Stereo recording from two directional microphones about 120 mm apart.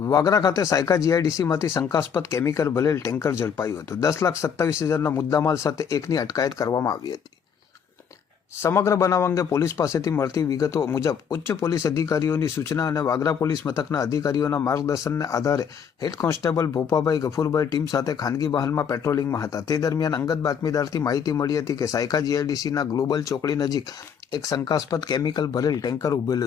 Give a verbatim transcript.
વાગરા ખાતે સાયકા જીઆઈડીસીમાંથી શંકાસ્પદ કેમિકલ ભરેલ ટેન્કર ઝડપાયું હતું. દસ લાખ સત્તાવીસ હજારના મુદ્દામાલ સાથે એકની અટકાયત કરવામાં આવી હતી. સમગ્ર બનાવ અંગે પોલીસ પાસેથી મળતી વિગતો મુજબ ઉચ્ચ પોલીસ અધિકારીઓની સૂચના અને વાગરા પોલીસ મથકના અધિકારીઓના માર્ગદર્શનને આધારે હેડ કોન્સ્ટેબલ ભોપાભાઈ ગફુરભાઈ ટીમ સાથે ખાનગી વાહનમાં પેટ્રોલિંગમાં હતા. તે દરમિયાન અંગત બાતમીદારથી માહિતી મળી હતી કે સાયકા જીઆઈડીસીના ગ્લોબલ ચોકડી નજીક એક શંકાસ્પદ કેમિકલ ભરેલ ટેન્કર ઉભેલું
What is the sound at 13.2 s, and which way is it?
Speech, 25° left (ahead or behind).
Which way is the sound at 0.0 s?
30° left (ahead or behind).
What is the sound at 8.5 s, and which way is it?
A man's voice, 20° left (ahead or behind).